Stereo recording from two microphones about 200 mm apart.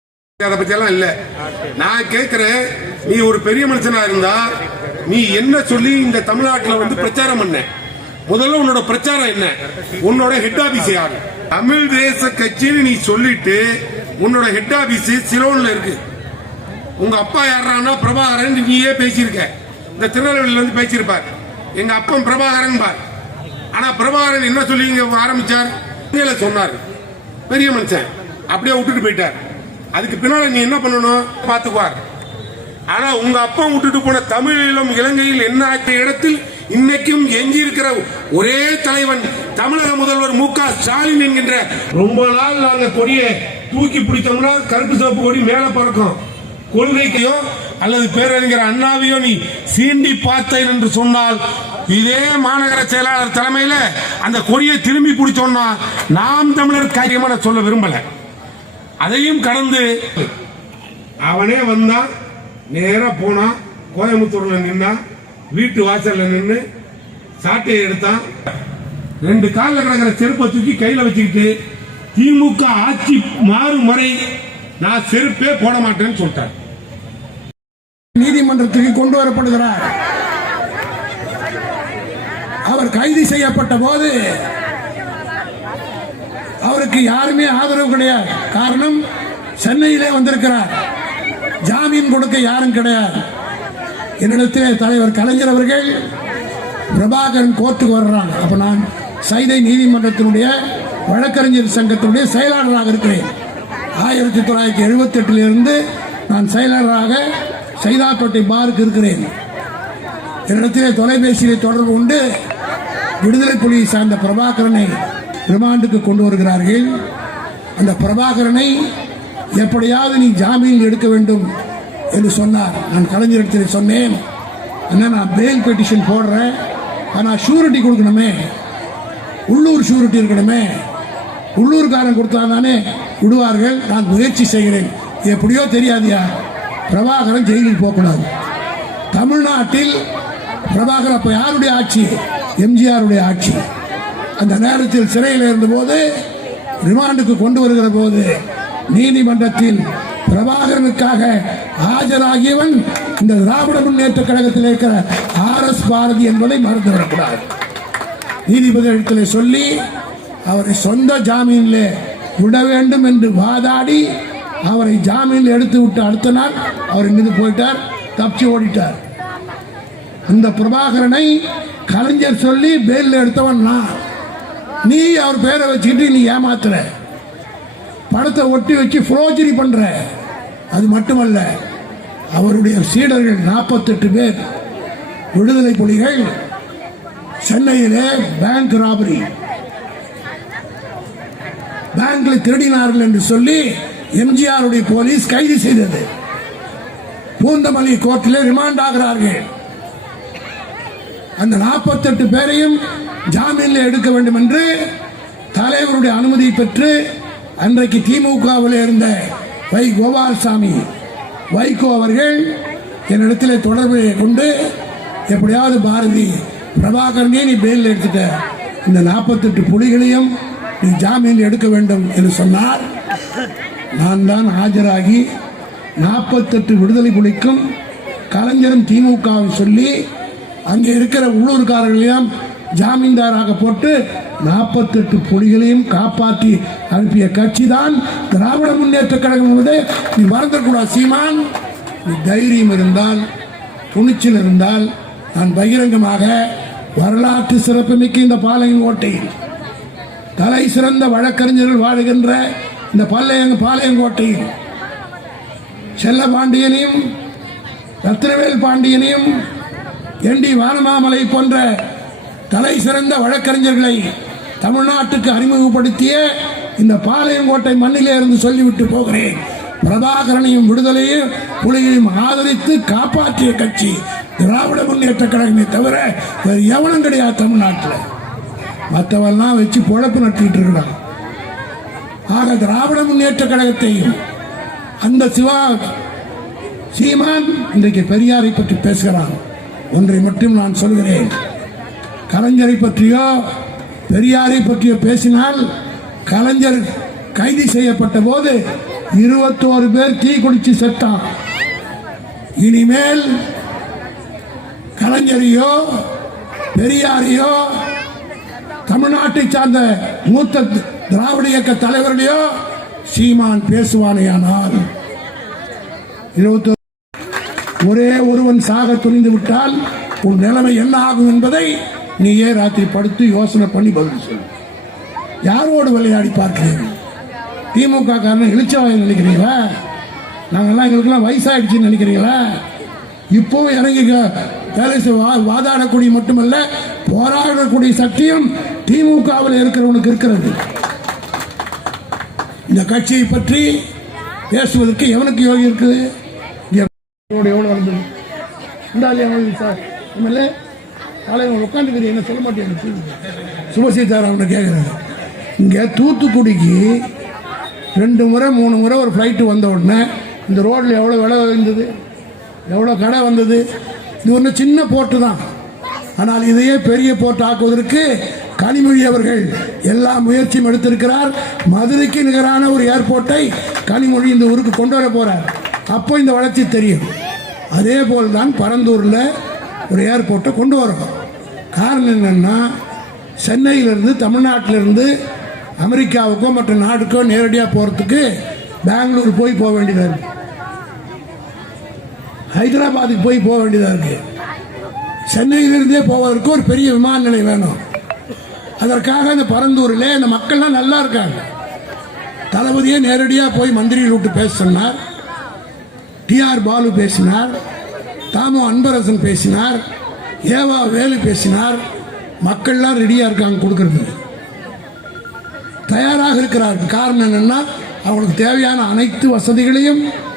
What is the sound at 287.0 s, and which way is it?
A man's voice, 60° left (ahead or behind).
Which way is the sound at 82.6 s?
55° left (ahead or behind).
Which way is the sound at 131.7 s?
60° left (ahead or behind).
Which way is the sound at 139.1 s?
60° left (ahead or behind).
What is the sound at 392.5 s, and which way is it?
A man's voice, 60° left (ahead or behind).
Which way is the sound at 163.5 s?
65° left (ahead or behind).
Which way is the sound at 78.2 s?
55° left (ahead or behind).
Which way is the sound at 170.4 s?
65° left (ahead or behind).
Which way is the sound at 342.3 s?
60° left (ahead or behind).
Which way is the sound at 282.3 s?
60° left (ahead or behind).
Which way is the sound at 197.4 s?
60° left (ahead or behind).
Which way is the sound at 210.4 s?
55° left (ahead or behind).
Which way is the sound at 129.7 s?
60° left (ahead or behind).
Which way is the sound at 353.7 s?
60° left (ahead or behind).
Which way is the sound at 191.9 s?
60° left (ahead or behind).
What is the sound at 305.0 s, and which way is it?
A man's voice, 60° left (ahead or behind).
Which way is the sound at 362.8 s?
60° left (ahead or behind).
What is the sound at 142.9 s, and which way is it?
A man's voice, 70° left (ahead or behind).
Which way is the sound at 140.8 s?
65° left (ahead or behind).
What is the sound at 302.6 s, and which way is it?
A man's voice, 60° left (ahead or behind).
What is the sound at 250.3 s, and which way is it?
A man's voice, 65° left (ahead or behind).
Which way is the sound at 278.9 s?
60° left (ahead or behind).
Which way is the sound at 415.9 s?
60° left (ahead or behind).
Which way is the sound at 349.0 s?
60° left (ahead or behind).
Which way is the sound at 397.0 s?
60° left (ahead or behind).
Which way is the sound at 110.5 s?
60° left (ahead or behind).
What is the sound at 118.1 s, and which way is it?
A man's voice, 60° left (ahead or behind).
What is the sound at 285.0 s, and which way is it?
A man's voice, 60° left (ahead or behind).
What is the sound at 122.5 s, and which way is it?
A man's voice, 60° left (ahead or behind).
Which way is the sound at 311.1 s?
60° left (ahead or behind).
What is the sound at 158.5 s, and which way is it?
A man's voice, 65° left (ahead or behind).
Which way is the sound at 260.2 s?
65° left (ahead or behind).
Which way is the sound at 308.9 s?
65° left (ahead or behind).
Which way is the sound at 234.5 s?
60° left (ahead or behind).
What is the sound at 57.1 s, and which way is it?
A man's voice, 25° left (ahead or behind).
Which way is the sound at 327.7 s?
60° left (ahead or behind).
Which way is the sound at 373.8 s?
60° left (ahead or behind).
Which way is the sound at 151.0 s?
65° left (ahead or behind).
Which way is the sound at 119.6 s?
65° left (ahead or behind).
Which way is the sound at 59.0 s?
25° left (ahead or behind).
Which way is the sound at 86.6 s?
55° left (ahead or behind).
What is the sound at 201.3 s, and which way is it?
A man's voice, 60° left (ahead or behind).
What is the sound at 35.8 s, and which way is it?
A man's voice, 55° right (ahead or behind).